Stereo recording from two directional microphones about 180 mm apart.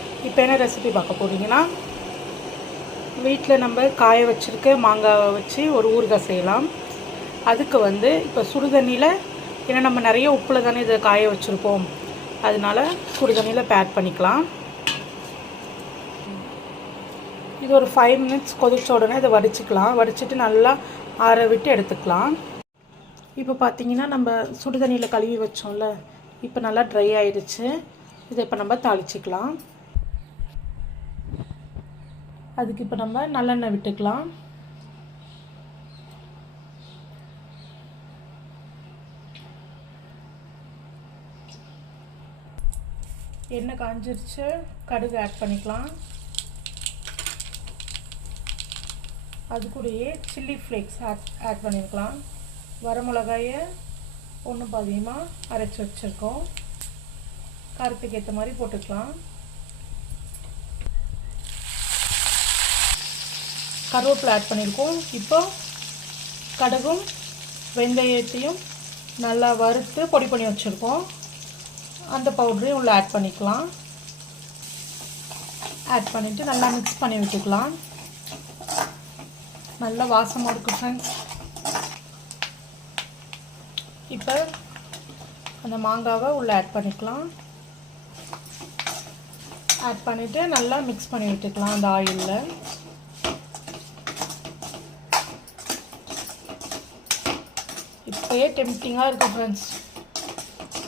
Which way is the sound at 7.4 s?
5° left (ahead or behind).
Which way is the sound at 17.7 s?
15° left (ahead or behind).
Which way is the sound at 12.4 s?
Centre (ahead or behind).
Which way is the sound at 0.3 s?
10° left (ahead or behind).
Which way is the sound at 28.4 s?
10° left (ahead or behind).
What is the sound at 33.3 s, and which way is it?
A woman's voice, 20° left (ahead or behind).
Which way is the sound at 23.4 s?
10° left (ahead or behind).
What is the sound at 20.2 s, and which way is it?
Speech, 15° left (ahead or behind).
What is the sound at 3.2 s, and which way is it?
Speech, 10° left (ahead or behind).